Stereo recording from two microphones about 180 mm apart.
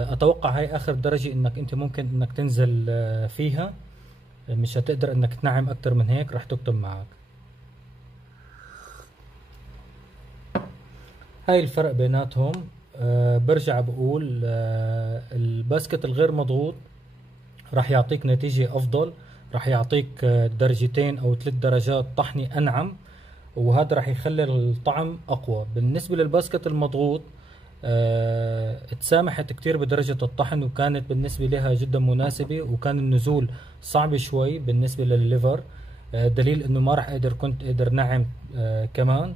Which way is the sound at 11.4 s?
35° right (ahead or behind).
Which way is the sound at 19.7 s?
30° right (ahead or behind).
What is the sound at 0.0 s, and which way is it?
Speech, 30° right (ahead or behind).